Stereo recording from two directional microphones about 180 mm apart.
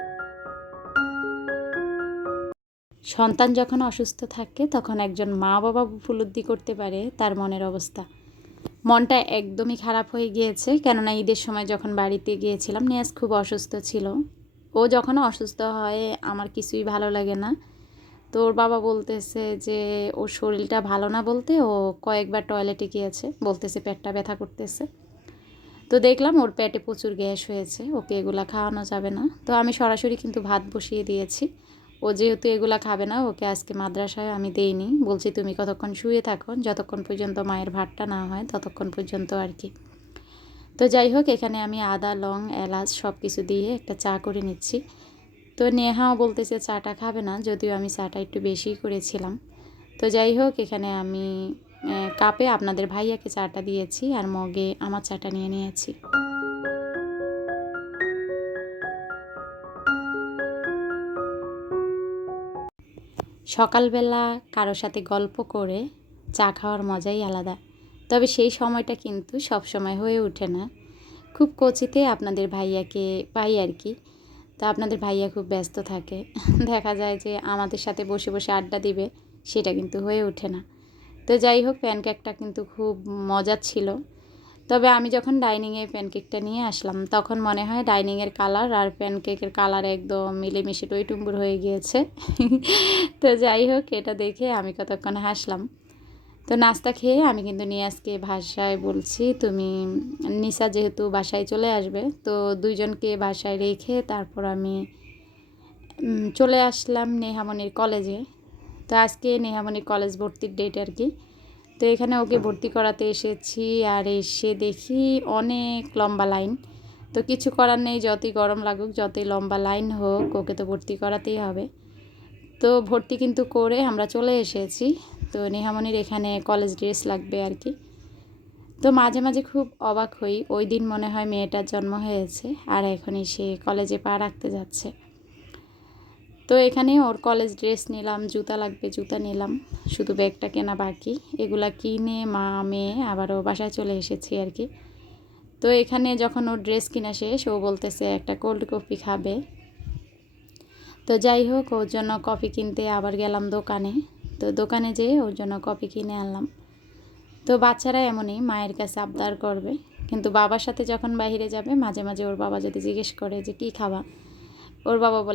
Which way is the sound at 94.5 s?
25° left (ahead or behind).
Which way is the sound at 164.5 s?
30° left (ahead or behind).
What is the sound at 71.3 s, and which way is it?
A woman's voice, 25° left (ahead or behind).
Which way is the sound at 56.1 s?
Centre (ahead or behind).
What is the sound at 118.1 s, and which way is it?
A woman's voice, 25° left (ahead or behind).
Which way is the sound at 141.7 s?
30° left (ahead or behind).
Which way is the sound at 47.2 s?
25° left (ahead or behind).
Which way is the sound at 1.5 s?
Centre (ahead or behind).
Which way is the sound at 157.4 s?
30° left (ahead or behind).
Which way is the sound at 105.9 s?
20° left (ahead or behind).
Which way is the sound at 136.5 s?
30° left (ahead or behind).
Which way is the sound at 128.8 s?
30° left (ahead or behind).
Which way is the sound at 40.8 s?
25° left (ahead or behind).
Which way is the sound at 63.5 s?
25° left (ahead or behind).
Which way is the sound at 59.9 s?
Centre (ahead or behind).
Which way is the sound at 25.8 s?
25° left (ahead or behind).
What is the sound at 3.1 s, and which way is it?
A woman's voice, 30° left (ahead or behind).